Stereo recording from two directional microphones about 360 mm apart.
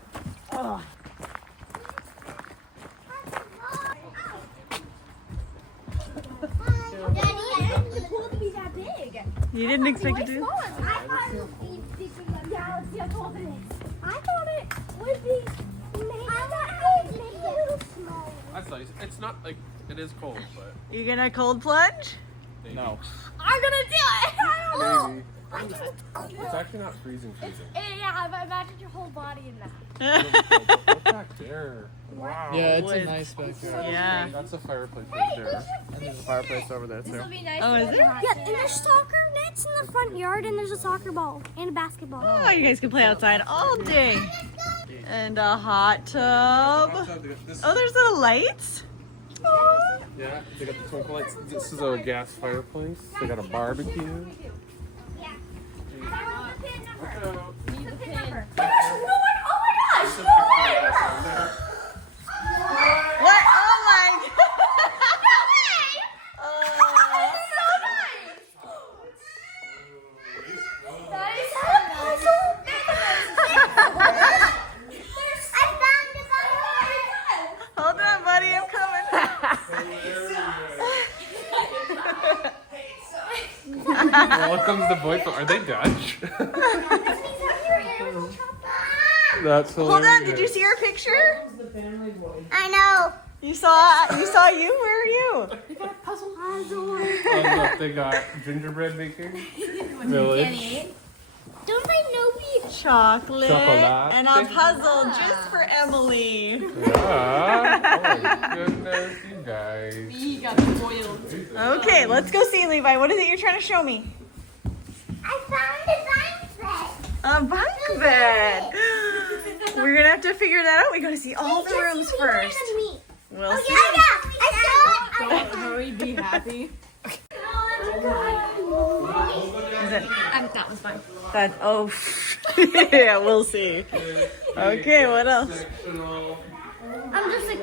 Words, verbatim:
Oh. Daddy, I didn't think the pool would be that big. You didn't expect it to? I thought it would be bigger. Yeah, let's see how tall it is. I thought it would be maybe, I thought it would maybe a little smaller. That's nice. It's not like, it is cold, but. You gonna cold plunge? Maybe. No. I'm gonna do it! I don't know. Maybe. It's actually not freezing freezing. It's, yeah, but imagine your whole body in that. Look back there. Wow. Yeah, it's a nice back there. Yeah. That's a fireplace right there. And there's a fireplace over there too. This will be nice. Oh, is it? Yeah, and there's soccer nets in the front yard, and there's a soccer ball and a basketball. Oh, you guys can play outside all day. And a hot tub. Oh, there's the lights. Oh. Yeah, they got the twinkle lights. This is a gas fireplace. They got a barbecue. Need the pin number. Oh my gosh! What? Oh my god! No way! Oh, it's so nice! That is so nice! I found it! Hold on, buddy, I'm coming. Well, here comes the boyfriend. Are they Dutch? That's hilarious. Hold on, did you see her picture? I know. You saw you saw you? Where are you? They got a puzzle. puzzle. Oh, look, they got gingerbread making. Village. Don't they know me? Chocolate. Chocolate. And a puzzle just for Emily. Yeah. Oh, goodness, you guys. He got spoiled. Okay, let's go see, Levi. What is it you're trying to show me? I found a bunk bed. A bunk bed. We're gonna have to figure that out. We gotta see all the rooms first. We'll see. Oh, yeah, I saw it. Don't hurry, be happy. Is it? Um, that was fine. That oh, yeah, we'll see. Okay, what else? I'm just.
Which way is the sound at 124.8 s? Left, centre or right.
Centre.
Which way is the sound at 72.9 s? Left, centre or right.
Centre.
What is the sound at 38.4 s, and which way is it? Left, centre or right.
Speech, right.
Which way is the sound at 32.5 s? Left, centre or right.
Centre.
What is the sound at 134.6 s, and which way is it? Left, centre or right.
Speech, centre.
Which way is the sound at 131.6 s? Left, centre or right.
Centre.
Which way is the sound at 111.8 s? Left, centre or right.
Centre.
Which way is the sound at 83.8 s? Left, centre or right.
Centre.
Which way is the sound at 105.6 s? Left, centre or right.
Centre.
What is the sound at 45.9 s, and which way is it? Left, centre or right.
A woman's voice, centre.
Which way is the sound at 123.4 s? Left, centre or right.
Centre.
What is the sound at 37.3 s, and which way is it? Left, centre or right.
Speech, centre.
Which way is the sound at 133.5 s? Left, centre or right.
Left.